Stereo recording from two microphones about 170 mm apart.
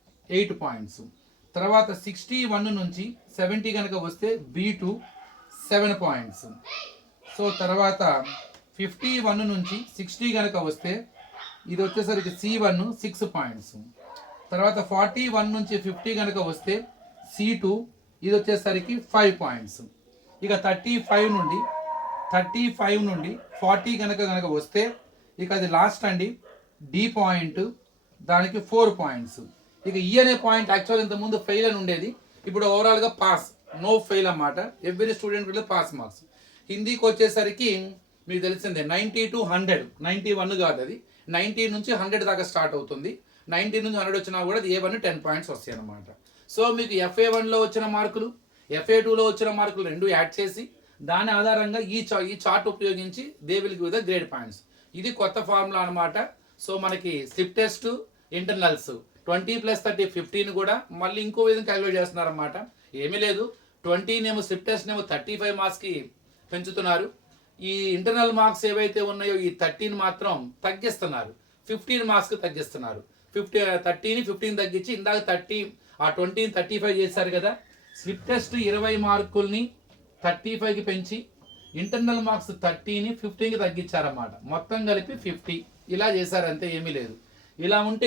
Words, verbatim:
Eight points. తర్వాత sixty one నుంచి seventy కనుక వస్తే be two seven points. So తర్వాత ఫిఫ్టీ వన్ నుంచి సిక్స్టీ కనుక వస్తే ఇది వచ్చేసరికి సి వన్ సిక్స్ పాయింట్స్. తర్వాత ఫార్టీ వన్ నుంచి ఫిఫ్టీ కనుక వస్తే సి టూ ఇది వచ్చేసరికి ఫైవ్ పాయింట్స్. ఇక థర్టీ ఫైవ్ నుండి థర్టీ ఫైవ్ నుండి ఫార్టీ కనుక కనుక వస్తే ఇక అది లాస్ట్ అండి డి పాయింట్, దానికి ఫోర్ పాయింట్స్. ఇక ఈ అనే పాయింట్ యాక్చువల్ ఇంతకుముందు ఫెయిల్ అని ఉండేది, ఇప్పుడు ఓవరాల్గా పాస్, నో ఫెయిల్ అన్నమాట. Every student will pass marks. హిందీకి వచ్చేసరికి మీకు తెలిసిందే ninety to hundred, ninety one కాదు అది, నైంటీ నుంచి హండ్రెడ్ దాకా స్టార్ట్ అవుతుంది. నైంటీ నుంచి హండ్రెడ్ వచ్చినా కూడా ఏ వన్ టెన్ పాయింట్స్ వస్తాయి అన్నమాట. సో మీకు ఎఫ్ఏ వన్లో వచ్చిన మార్కులు ఎఫ్ఏ టూలో వచ్చిన మార్కులు రెండు యాడ్ చేసి దాని ఆధారంగా ఈ చా ఈ చార్ట్ ఉపయోగించి they will give the grade points. ఇది కొత్త ఫార్ములా అనమాట. సో మనకి slip test, internals twenty plus thirty fifteen కూడా మళ్ళీ ఇంకో విధంగా క్యాలిక్యులేట్ చేస్తున్నారన్నమాట. ఏమీ లేదు, ట్వంటీనేమో స్లిప్ టెస్ట్నేమో థర్టీ ఫైవ్ మార్క్స్కి పెంచుతున్నారు. ఈ ఇంటర్నల్ మార్క్స్ ఏవైతే ఉన్నాయో ఈ థర్టీన్ మాత్రం తగ్గిస్తున్నారు, ఫిఫ్టీన్ మార్క్స్కి తగ్గిస్తున్నారు. ఫిఫ్టీ థర్టీని ఫిఫ్టీన్ తగ్గించి ఇందాక థర్టీ ఆ ట్వంటీని థర్టీ ఫైవ్ చేశారు కదా. స్లిప్ టెస్ట్ ఇరవై మార్కుల్ని థర్టీ ఫైవ్కి పెంచి ఇంటర్నల్ మార్క్స్ థర్టీని ఫిఫ్టీన్కి తగ్గించారన్నమాట. మొత్తం కలిపి ఫిఫ్టీ ఇలా చేశారు, అంతే, ఏమీ లేదు. ఇలా ఉంటే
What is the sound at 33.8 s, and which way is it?
Speech, 15° right (ahead or behind).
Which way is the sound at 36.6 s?
25° right (ahead or behind).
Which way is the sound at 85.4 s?
15° right (ahead or behind).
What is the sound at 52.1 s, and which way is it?
Speech, 20° right (ahead or behind).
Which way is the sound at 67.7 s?
20° right (ahead or behind).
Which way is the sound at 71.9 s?
20° right (ahead or behind).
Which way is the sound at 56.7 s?
25° right (ahead or behind).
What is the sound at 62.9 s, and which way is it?
Speech, 25° right (ahead or behind).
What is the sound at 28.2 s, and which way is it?
Speech, 15° right (ahead or behind).